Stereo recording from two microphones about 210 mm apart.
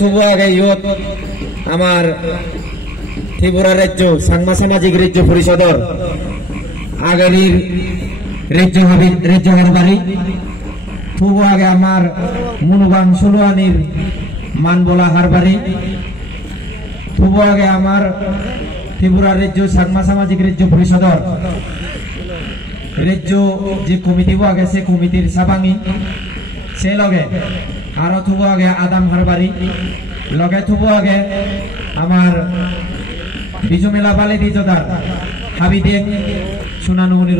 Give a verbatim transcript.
আমার ত্রিপুরা রাজ্য সাংমা সামাজিক রাজ্য পরিষদর আগের রাজ্য রাজ্য হরবাড়ি খুব আগে আমার মনোবাং সোলোয়ানির মানবলা হারবাড়ি খুব আগে আমার ত্রিপুরা রাজ্য সাংমা সামাজিক রাজ্য পরিষদর রাজ্য যে কমিটি আগে সে কমিটির সাবাঙি সে লগে আরো থুবো আগে আদাম হারবাড়ি লগে থুবো আগে আমার বিজু মেলা বালে দিজদার হাবিদে শুনানো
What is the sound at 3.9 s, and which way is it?
A man's voice, 40° left (ahead or behind).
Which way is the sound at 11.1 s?
45° left (ahead or behind).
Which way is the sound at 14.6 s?
55° left (ahead or behind).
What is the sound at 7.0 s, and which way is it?
A man's voice, 45° left (ahead or behind).